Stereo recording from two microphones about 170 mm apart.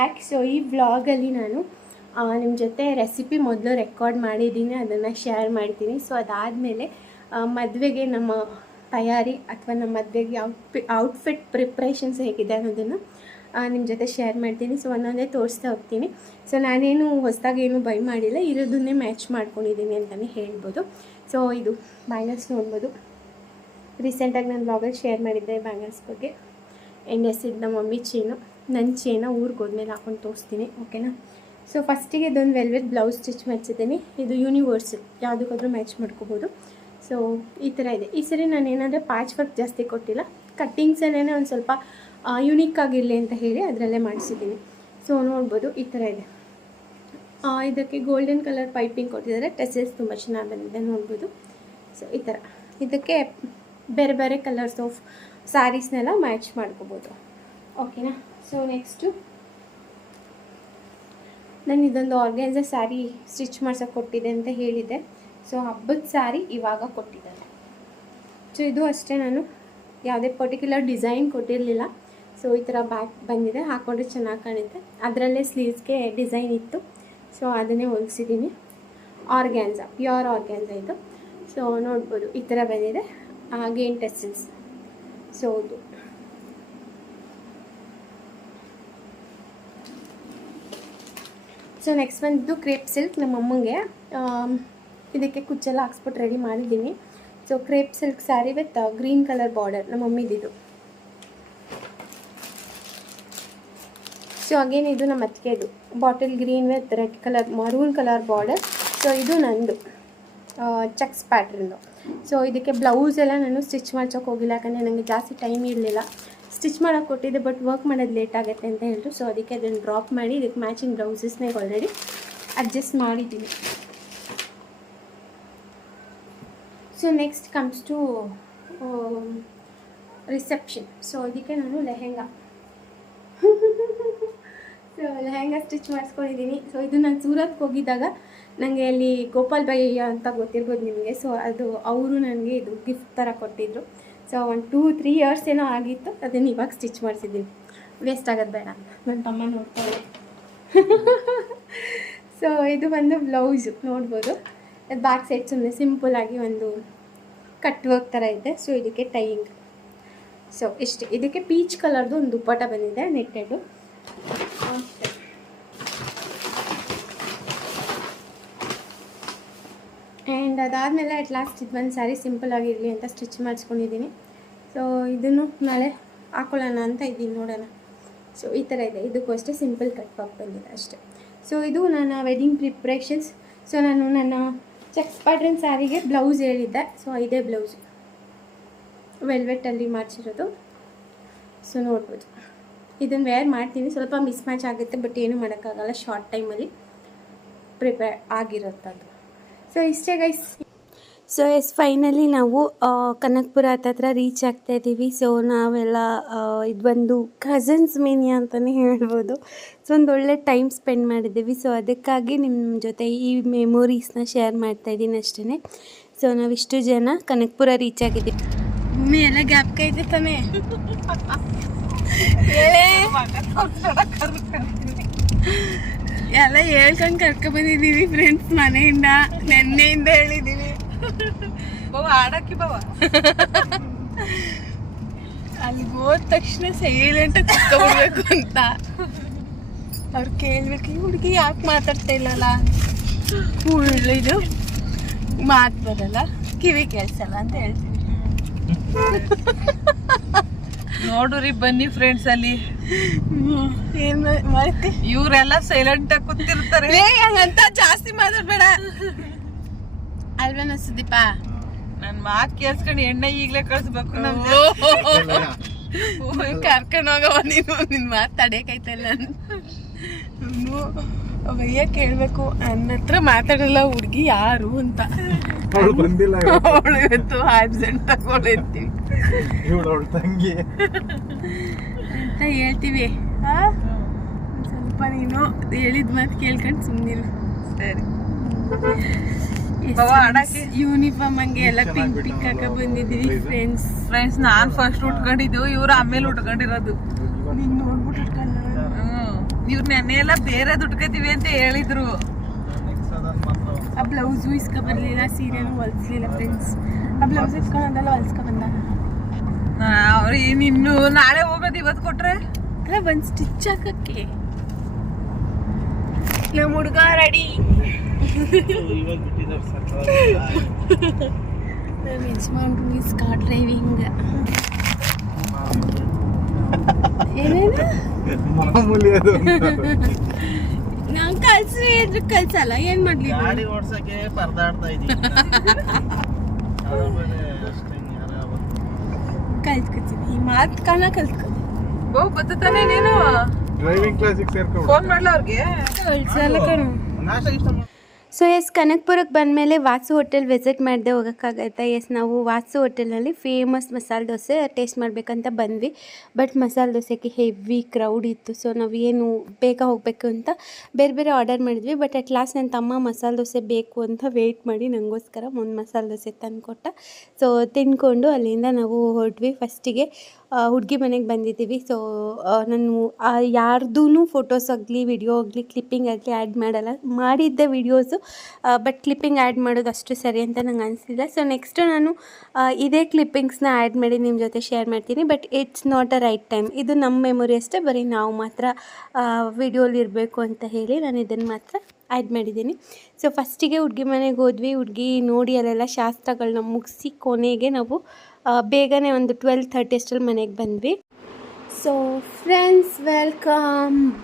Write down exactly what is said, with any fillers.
So ಈ ವ್ಲಾಗಲ್ಲಿ ನಾನು ನಿಮ್ಮ ಜೊತೆ ರೆಸಿಪಿ ಮೊದಲು ರೆಕಾರ್ಡ್ ಮಾಡಿದ್ದೀನಿ, ಅದನ್ನು ಶೇರ್ ಮಾಡ್ತೀನಿ. ಸೊ ಅದಾದಮೇಲೆ ಮದುವೆಗೆ ನಮ್ಮ ತಯಾರಿ ಅಥವಾ ನಮ್ಮ ಮದುವೆಗೆ ಔಟ್ಫಿ ಔಟ್ಫಿಟ್ ಪ್ರಿಪ್ರೇಷನ್ಸ್ ಹೇಗಿದೆ ಅನ್ನೋದನ್ನು ನಿಮ್ಮ ಜೊತೆ ಶೇರ್ ಮಾಡ್ತೀನಿ. ಸೊ ಒಂದೊಂದೇ ತೋರಿಸ್ತಾ ಹೋಗ್ತೀನಿ. ಸೊ ನಾನೇನು ಹೊಸದಾಗಿ ಏನು ಬೈ ಮಾಡಿಲ್ಲ, ಇರೋದನ್ನೇ ಮ್ಯಾಚ್ ಮಾಡ್ಕೊಂಡಿದ್ದೀನಿ ಅಂತಲೇ ಹೇಳ್ಬೋದು. ಸೊ ಇದು ಬ್ಯಾಂಗಲ್ಸ್ ನೋಡ್ಬೋದು, ರೀಸೆಂಟಾಗಿ ನಾನು ಬ್ಲಾಗಲ್ಲಿ ಶೇರ್ ಮಾಡಿದ್ದೆ ಬ್ಯಾಂಗಲ್ಸ್ ಬಗ್ಗೆ. ಆ್ಯಂಡ್ ಎಸ್ ಇದು ನಮ್ಮ ಮಮ್ಮಿ ಚೇನು, ನನ್ನ ಚೇನ ಊರಿಗೆ ಹೋದ್ಮೇಲೆ ಹಾಕೊಂಡು ತೋರಿಸ್ತೀನಿ, ಓಕೆನಾ. ಸೊ ಫಸ್ಟಿಗೆ ಇದೊಂದು ವೆಲ್ವೆಟ್ ಬ್ಲೌಸ್ ಸ್ಟಿಚ್ ಮಾಡಿಸಿದ್ದೀನಿ. ಇದು ಯೂನಿವರ್ಸಲ್, ಯಾವುದಕ್ಕಾದ್ರೂ ಮ್ಯಾಚ್ ಮಾಡ್ಕೋಬೋದು. ಸೊ ಈ ಥರ ಇದೆ. ಈ ಸರಿ ನಾನು ಏನಂದರೆ ಪ್ಯಾಚ್ ವರ್ಕ್ ಜಾಸ್ತಿ ಕೊಟ್ಟಿಲ್ಲ, ಕಟ್ಟಿಂಗ್ಸಲ್ಲೇ ಒಂದು ಸ್ವಲ್ಪ ಯುನೀಕ್ ಆಗಿರಲಿ ಅಂತ ಹೇಳಿ ಅದರಲ್ಲೇ ಮಾಡಿಸಿದ್ದೀನಿ. ಸೊ ನೋಡ್ಬೋದು ಈ ಥರ ಇದೆ. ಇದಕ್ಕೆ ಗೋಲ್ಡನ್ ಕಲರ್ ಪೈಪಿಂಗ್ ಕೊಟ್ಟಿದ್ದಾರೆ, ಟೆಸಲ್ಸ್ ತುಂಬ ಚೆನ್ನಾಗಿ ಬಂದಿದೆ ನೋಡ್ಬೋದು. ಸೊ ಈ ಥರ ಇದಕ್ಕೆ ಬೇರೆ ಬೇರೆ ಕಲರ್ಸ್ ಆಫ್ ಸ್ಯಾರೀಸ್ನೆಲ್ಲ ಮ್ಯಾಚ್ ಮಾಡ್ಕೋಬೋದು, ಓಕೆನಾ. ಸೊ ನೆಕ್ಸ್ಟು ನಾನು ಇದೊಂದು ಆರ್ಗ್ಯಾನ್ಸಾ ಸ್ಯಾರಿ ಸ್ಟಿಚ್ ಮಾಡ್ಸೋಕೆ ಕೊಟ್ಟಿದ್ದೆ ಅಂತ ಹೇಳಿದ್ದೆ. ಸೊ ಹಬ್ಬದ ಸ್ಯಾರಿ ಇವಾಗ ಕೊಟ್ಟಿದ್ದಾರೆ. ಸೊ ಇದು ಅಷ್ಟೇ, ನಾನು ಯಾವುದೇ ಪರ್ಟಿಕ್ಯುಲರ್ ಡಿಸೈನ್ ಕೊಟ್ಟಿರಲಿಲ್ಲ. ಸೊ ಈ ಥರ ಬ್ಯಾಕ್ ಬಂದಿದೆ, ಹಾಕ್ಕೊಂಡ್ರೆ ಚೆನ್ನಾಗಿ ಕಾಣುತ್ತೆ. ಅದರಲ್ಲೇ ಸ್ಲೀವ್ಸ್ಗೆ ಡಿಸೈನ್ ಇತ್ತು, ಸೊ ಅದನ್ನೇ ಹೊಲಿಸಿದ್ದೀನಿ. ಆರ್ಗ್ಯಾನ್ಸಾ, ಪ್ಯೂರ್ ಆರ್ಗ್ಯಾನ್ಸಾ ಇದು. ಸೊ ನೋಡ್ಬೋದು ಈ ಥರ ಬಂದಿದೆ. Again tassels. ಸೊ ಇದು ಸೊ ನೆಕ್ಸ್ಟ್ ಬಂದಿದ್ದು ಕ್ರೇಪ್ ಸಿಲ್ಕ್. ನಮ್ಮ ಅಮ್ಮಂಗೆ ಇದಕ್ಕೆ ಕುಚ್ಚೆಲ್ಲ ಹಾಕ್ಸ್ಬಿಟ್ಟು ರೆಡಿ ಮಾಡಿದ್ದೀನಿ. So crepe silk sari with green colour border, ನಮ್ಮ ಮಮ್ಮಿದಿದು. ಸೊ ಅಗೇನ್ ಇದು ನಮ್ಮ ಅತ್ತಿಗೆದು, bottle green with red colour maroon colour border. So ಇದು ನಂದು ಚೆಕ್ಸ್ ಪ್ಯಾಟ್ರನ್ನು. ಸೊ ಇದಕ್ಕೆ ಬ್ಲೌಸ್ ಎಲ್ಲ ನಾನು ಸ್ಟಿಚ್ ಮಾಡ್ಸೋಕೆ ಹೋಗಿಲ್ಲ, ಯಾಕಂದರೆ ನನಗೆ ಜಾಸ್ತಿ ಟೈಮ್ ಇರಲಿಲ್ಲ. ಸ್ಟಿಚ್ ಮಾಡೋಕ್ಕೆ ಕೊಟ್ಟಿದ್ದೆ, ಬಟ್ ವರ್ಕ್ ಮಾಡೋದು ಲೇಟ್ ಆಗುತ್ತೆ ಅಂತ ಹೇಳಿದ್ರು. ಸೊ ಅದಕ್ಕೆ ಅದನ್ನು ಡ್ರಾಪ್ ಮಾಡಿ ಇದಕ್ಕೆ ಮ್ಯಾಚಿಂಗ್ ಬ್ಲೌಸಸ್ನಾಗ ಆಲ್ರೆಡಿ ಅಡ್ಜಸ್ಟ್ ಮಾಡಿದ್ದೀನಿ. So next comes to reception. So ಅದಕ್ಕೆ ನಾನು lehenga so lehenga stitch ಮಾಡಿಸ್ಕೊಂಡಿದ್ದೀನಿ. So ಇದು ನಾನು ಸೂರತ್ಗೆ ಹೋಗಿದ್ದಾಗ ನನಗೆ ಅಲ್ಲಿ ಗೋಪಾಲ್ ಬೈ ಅಂತ ಗೊತ್ತಿರ್ಬೋದು ನಿಮಗೆ. ಸೊ ಅದು ಅವರು ನನಗೆ ಇದು ಗಿಫ್ಟ್ ಥರ ಕೊಟ್ಟಿದ್ದರು. ಸೊ ಒಂದು ಟೂ ತ್ರೀ ಇಯರ್ಸ್ ಏನೋ ಆಗಿತ್ತು, ಅದನ್ನು ಇವಾಗ ಸ್ಟಿಚ್ ಮಾಡಿಸಿದ್ದೀನಿ. ವೇಸ್ಟ್ ಆಗೋದು ಬೇಡ ಅಂತ ನನ್ನ ತಮ್ಮ ನೋಡ್ತಾರೆ. ಸೊ ಇದು ಒಂದು ಬ್ಲೌಸು ನೋಡ್ಬೋದು. ಅದು ಬ್ಯಾಕ್ ಸೈಡ್ ಸುಮ್ಮನೆ ಸಿಂಪಲ್ಲಾಗಿ ಒಂದು ಕಟ್ ವರ್ಕ್ ಥರ ಇದೆ. ಸೊ ಇದಕ್ಕೆ ಟೈಯಿಂಗ್. ಸೊ ಇಷ್ಟೇ. ಇದಕ್ಕೆ ಪೀಚ್ ಕಲರ್ದು ಒಂದು ದುಪ್ಪಟ ಬಂದಿದೆ ನೆಟ್ಟೆಡು. ಆ್ಯಂಡ್ ಅದಾದಮೇಲೆ ಅಟ್ ಲಾಸ್ಟ್ ಇದು ಒಂದು ಸ್ಯಾರಿ ಸಿಂಪಲ್ ಆಗಿರಲಿ ಅಂತ ಸ್ಟಿಚ್ ಮಾಡಿಸ್ಕೊಂಡಿದ್ದೀನಿ. ಸೊ ಇದನ್ನು ನಾಳೆ ಹಾಕೊಳ್ಳೋಣ ಅಂತ ಇದ್ದೀನಿ, ನೋಡೋಣ. ಸೊ ಈ ಥರ ಇದೆ. ಇದಕ್ಕೂ ಅಷ್ಟೇ ಸಿಂಪಲ್ ಕಟ್ ವರ್ಕ್ ಬಂದಿದೆ ಅಷ್ಟೇ. ಸೊ ಇದು ನನ್ನ ವೆಡ್ಡಿಂಗ್ ಪ್ರಿಪ್ರೇಷನ್ಸ್. ಸೊ ನಾನು ನನ್ನ ಚೆಕ್ಸ್ ಪ್ಯಾಟ್ರನ್ ಸ್ಯಾರಿಗೆ ಬ್ಲೌಸ್ ಹೇಳಿದ್ದೆ. ಸೊ ಇದೇ ಬ್ಲೌಸು ವೆಲ್ವೆಟಲ್ಲಿ ಮಾಡಿಸಿರೋದು. ಸೊ ನೋಡ್ಬೋದು, ಇದನ್ನು ವೇರ್ ಮಾಡ್ತೀನಿ. ಸ್ವಲ್ಪ ಮಿಸ್ ಮ್ಯಾಚ್ ಆಗುತ್ತೆ, ಬಟ್ ಏನೂ ಮಾಡೋಕ್ಕಾಗಲ್ಲ, ಶಾರ್ಟ್ ಟೈಮಲ್ಲಿ ಪ್ರಿಪೇರ್ ಆಗಿರುತ್ತದು. ಸೊ ಇಷ್ಟೇ ಗೈಸ್. ಸೊ ಎಸ್ ಫೈನಲಿ ನಾವು ಕನಕಪುರ ಹತ್ತತ್ರ ರೀಚ್ ಆಗ್ತಾ ಇದ್ದೀವಿ. ಸೊ ನಾವೆಲ್ಲ ಇದು ಒಂದು ಕಝನ್ಸ್ ಮಿನಿ ಅಂತಲೇ ಹೇಳ್ಬೋದು. ಸೊ ಒಂದು ಒಳ್ಳೆ ಟೈಮ್ ಸ್ಪೆಂಡ್ ಮಾಡಿದ್ದೀವಿ. ಸೊ ಅದಕ್ಕಾಗಿ ನಿಮ್ಮ ಜೊತೆ ಈ ಮೆಮೊರೀಸ್ನ ಶೇರ್ ಮಾಡ್ತಾಯಿದ್ದೀನಿ ಅಷ್ಟೇ. ಸೊ ನಾವಿಷ್ಟು ಜನ ಕನಕಪುರ ರೀಚ್ ಆಗಿದ್ದೀವಿ. ಮಮ್ಮಿ ಎಲ್ಲ ಗ್ಯಾಪ್ಕ ಐತೆ ತಾನೆ. ಎಲ್ಲ ಹೇಳ್ಕೊಂಡು ಕರ್ಕೊ ಬಂದಿದ್ದೀವಿ ಫ್ರೆಂಡ್ಸ್ ಮನೆಯಿಂದ. ನೆನ್ನೆಯಿಂದ ಹೇಳಿದ್ದೀವಿ ಬಾವ ಆಡಕ್ಕೆ ಬಾವ. ಅಲ್ಲಿಗೆ ಹೋದ ತಕ್ಷಣ ಸೈಲೆಂಟ್ ಕರ್ಕೊಬರ್ಬೇಕು ಅಂತ ಅವ್ರು ಕೇಳ್ಬೇಕು, ಈ ಹುಡುಗಿ ಯಾಕೆ ಮಾತಾಡ್ತಾ ಇಲ್ಲಲ್ಲ, ಇದು ಮಾತು ಬರಲ್ಲ, ಕಿವಿ ಕೇಳಿಸಲ್ಲ ಅಂತ ಹೇಳ್ತೀವಿ. ನೋಡ್ರಿ ಬನ್ನಿ ಫ್ರೆಂಡ್ಸ್, ಅಲ್ಲಿ ಏನ್ ಮಾಹಿತಿ ಇವ್ರೆಲ್ಲ ಸೈಲೆಂಟ್ ಆಗಿ ಕೂತಿರ್ತಾರೆ. ಹಂಗಂತ ಜಾಸ್ತಿ ಮಾತಾಡ್ಬೇಡ ಅಲ್ವೇನ ಸುದೀಪ. ನನ್ ಮಾತ್ ಕೇಳ್ಸ್ಕೊಂಡು ಎಣ್ಣೆ ಈಗ್ಲೇ ಕಳ್ಸ್ಬೇಕು. ಕರ್ಕೊಂಡು ಹೋಗವ ನೀನು, ನಿನ್ ಮಾತ್ ತಡೆಯಕೈತಲ್ಲ. ಅವಯ್ಯ ಕೇಳ್ಬೇಕು ನನ್ನ ಹತ್ರ ಮಾತಾಡಲ್ಲ ಹುಡ್ಗಿ ಯಾರು ಅಂತ. ಅವಳು ಇವತ್ತು ಆಬ್ಸೆಂಟ್ ತಗೊಳ್ತೀವಿ ತಂಗಿ ಅಂತ ಹೇಳ್ತೀವಿ. ಸ್ವಲ್ಪ ನೀನು ಹೇಳಿದ ಮಾತು ಕೇಳ್ಕೊಂಡು ಸುಮ್ಮನಿರು. ಸರಿ ಯೂನಿಫಾರ್ಮ್ ಹಂಗೆ ಎಲ್ಲ ಪಿಂಕ್ ಪಿಂಕ್ ಹಾಕ ಬಂದಿದ್ದೀವಿ ಫ್ರೆಂಡ್ಸ್. ಫ್ರೆಂಡ್ಸ್ ನಾನ್ ಫಸ್ಟ್ ಉಟ್ಕೊಂಡಿದ್ದು, ಇವ್ರು ಆಮೇಲೆ ಉಟ್ಕೊಂಡಿರೋದು. ನೀನ್ ನೋಡ್ಬಿಟ್ಟು ಉಟ್ಕೊಂಡ. ಇವ್ರ ನೆನ್ನೆ ಎಲ್ಲ ಬೇರೆದ್ ಉಟ್ಕೋತೀವಿ ಅಂತ ಹೇಳಿದ್ರು. ಆ ಬ್ಲೌಸು ಇಸ್ಕೊ ಬರ್ಲಿಲ್ಲ, ಸೀರೆನೂ ಹೊಲ್ಸ್ಲಿಲ್ಲ ಫ್ರೆಂಡ್ಸ್. ಆ ಬ್ಲೌಸ್ ಇಸ್ಕೊಂಡಲ್ಲ ಹೊಲ್ಸ್ಕೊ ಬಂದ. ಅವ್ರು ಇನ್ನು ನಾಳೆ ಹೋಗೋದು, ಇವತ್ತು ಕೊಟ್ರೆ ಅಲ್ಲ ಒಂದ್ ಸ್ಟಿಚ್ ಹಾಕಕ್ಕೆ. ನಮ್ಮ ಹುಡುಗ ರೆಡಿ. ನಮ್ಮ ಯಜಮಾನ್ರು ಇಸ್ ಕಾರ್ ಡ್ರೈವಿಂಗ್. ಏನೇನು ನಾವ್ ಕಲ್ಸ್ರಿ ಇದ್ರೆ ಕಲ್ಸಲ್ಲ, ಏನ್ ಮಾಡ್ಲಿ. ಗಾಡಿ ಓಡ್ಸಕ್ಕೆ ಪರದಾಡ್ತಾ ಇದೀವಿ. ಕಲ್ತ್ಕೊತೀವಿ, ಈ ಮಾತ್ ಕಾಲ ಕಲ್ತ್ಕೊತೀವಿ. ಓ ಬತ್ತಾನೆ ನೀನು ಡ್ರೈವಿಂಗ್ ಕ್ಲಾಸಿಗೆ ಸೇರ್ಕೊ. ಫೋನ್ ಮಾಡ್ಲಾ ಅವ್ರಿಗೆ? ಕಲ್ಸಲ್ಲ ಕಣು. ಸೊ ಎಸ್ ಕನಕಪುರಕ್ಕೆ ಬಂದಮೇಲೆ ವಾಸು ಹೋಟೆಲ್ ವಿಸಿಟ್ ಮಾಡದೆ ಹೋಗೋಕ್ಕಾಗತ್ತಾ? ಎಸ್ ನಾವು ವಾಸು ಹೋಟೆಲ್ನಲ್ಲಿ ಫೇಮಸ್ ಮಸಾಲೆ ದೋಸೆ ಟೇಸ್ಟ್ ಮಾಡಬೇಕಂತ ಬಂದ್ವಿ. ಬಟ್ ಮಸಾಲೆ ದೋಸೆಗೆ ಹೆವಿ ಕ್ರೌಡ್ ಇತ್ತು. ಸೊ ನಾವು ಏನು ಬೇಗ ಹೋಗಬೇಕು ಅಂತ ಬೇರೆ ಬೇರೆ ಆರ್ಡರ್ ಮಾಡಿದ್ವಿ. ಬಟ್ ಅಟ್ ಲಾಸ್ಟ್ ನನ್ನ ತಮ್ಮ ಮಸಾಲೆ ದೋಸೆ ಬೇಕು ಅಂತ ವೆಯ್ಟ್ ಮಾಡಿ ನನಗೋಸ್ಕರ ಒಂದು ಮಸಾಲೆ ದೋಸೆ ತಂದುಕೊಟ್ಟ. ಸೊ ತಿಂದ್ಕೊಂಡು ಅಲ್ಲಿಂದ ನಾವು ಹೊರಟ್ವಿ. ಫಸ್ಟಿಗೆ ಹುಡುಗಿ ಮನೆಗೆ ಬಂದಿದ್ದೀವಿ. ಸೊ ನಾನು ಯಾರ್ದೂ ಫೋಟೋಸ್ ಆಗಲಿ ವಿಡಿಯೋ ಆಗಲಿ ಕ್ಲಿಪ್ಪಿಂಗ್ ಆಗಲಿ ಆ್ಯಡ್ ಮಾಡಲ್ಲ. ಮಾಡಿದ್ದೆ ವಿಡಿಯೋಸು, ಬಟ್ ಕ್ಲಿಪ್ಪಿಂಗ್ ಆ್ಯಡ್ ಮಾಡೋದು ಅಷ್ಟು ಸರಿ ಅಂತ ನಂಗೆ ಅನಿಸಿಲ್ಲ. ಸೊ ನೆಕ್ಸ್ಟು ನಾನು ಇದೇ ಕ್ಲಿಪ್ಪಿಂಗ್ಸ್ನ ಆ್ಯಡ್ ಮಾಡಿ ನಿಮ್ಮ ಜೊತೆ ಶೇರ್ ಮಾಡ್ತೀನಿ. But it's not a right time. ಇದು ನಮ್ಮ ಮೆಮೊರಿ ಅಷ್ಟೇ, ಬರೀ ನಾವು ಮಾತ್ರ ವಿಡಿಯೋಲಿ ಇರಬೇಕು ಅಂತ ಹೇಳಿ ನಾನು ಇದನ್ನು ಮಾತ್ರ ಆ್ಯಡ್ ಮಾಡಿದ್ದೀನಿ. ಸೊ ಫಸ್ಟಿಗೆ ಹುಡುಗಿ ಮನೆಗೆ ಹೋದ್ವಿ. ಹುಡುಗಿ ನೋಡಿ ಅಲ್ಲೆಲ್ಲ ಶಾಸ್ತ್ರಗಳನ್ನ ಮುಗಿಸಿ ಕೊನೆಗೆ ನಾವು ಬೇಗನೆ ಒಂದು ಟ್ವೆಲ್ ಥರ್ಟಿ ಅಷ್ಟರಲ್ಲಿ ಮನೆಗೆ ಬಂದ್ವಿ. So friends welcome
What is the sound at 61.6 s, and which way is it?
A woman's voice, 5° left (ahead or behind).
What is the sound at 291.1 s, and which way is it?
Speech, 40° left (ahead or behind).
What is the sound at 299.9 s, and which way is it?
Speech, centre (ahead or behind).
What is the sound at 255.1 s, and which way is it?
Speech, 10° right (ahead or behind).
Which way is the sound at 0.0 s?
10° left (ahead or behind).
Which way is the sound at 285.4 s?
30° left (ahead or behind).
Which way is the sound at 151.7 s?
Centre (ahead or behind).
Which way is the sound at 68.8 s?
10° left (ahead or behind).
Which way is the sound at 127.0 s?
10° left (ahead or behind).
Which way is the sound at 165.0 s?
35° left (ahead or behind).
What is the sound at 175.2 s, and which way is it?
Speech, 20° left (ahead or behind).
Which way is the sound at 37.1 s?
5° left (ahead or behind).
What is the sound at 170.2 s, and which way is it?
A woman's voice, 20° left (ahead or behind).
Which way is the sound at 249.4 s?
20° left (ahead or behind).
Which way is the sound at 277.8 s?
35° left (ahead or behind).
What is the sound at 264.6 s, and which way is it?
Speech, 25° left (ahead or behind).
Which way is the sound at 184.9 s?
45° left (ahead or behind).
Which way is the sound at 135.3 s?
Centre (ahead or behind).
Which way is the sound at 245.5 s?
20° left (ahead or behind).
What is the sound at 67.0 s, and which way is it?
Speech, 30° left (ahead or behind).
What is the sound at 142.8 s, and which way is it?
A woman's voice, 10° left (ahead or behind).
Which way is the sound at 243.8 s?
20° left (ahead or behind).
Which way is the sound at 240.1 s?
20° left (ahead or behind).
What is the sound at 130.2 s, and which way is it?
A woman's voice, centre (ahead or behind).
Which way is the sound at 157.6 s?
5° left (ahead or behind).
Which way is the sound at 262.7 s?
10° right (ahead or behind).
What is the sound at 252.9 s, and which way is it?
A woman's voice, 20° left (ahead or behind).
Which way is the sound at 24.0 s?
Centre (ahead or behind).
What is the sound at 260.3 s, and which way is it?
A woman's voice, 25° left (ahead or behind).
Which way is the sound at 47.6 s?
5° left (ahead or behind).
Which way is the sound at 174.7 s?
Centre (ahead or behind).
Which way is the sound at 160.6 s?
Centre (ahead or behind).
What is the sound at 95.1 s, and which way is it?
A woman's voice, 5° right (ahead or behind).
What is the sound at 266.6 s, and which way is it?
Speech, 20° left (ahead or behind).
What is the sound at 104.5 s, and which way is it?
A woman's voice, 5° right (ahead or behind).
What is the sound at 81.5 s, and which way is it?
A woman's voice, 5° left (ahead or behind).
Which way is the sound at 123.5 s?
55° left (ahead or behind).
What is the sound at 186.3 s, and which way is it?
A woman's voice, 5° right (ahead or behind).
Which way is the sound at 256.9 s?
20° left (ahead or behind).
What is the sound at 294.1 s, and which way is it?
Speech, 5° left (ahead or behind).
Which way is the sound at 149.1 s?
20° left (ahead or behind).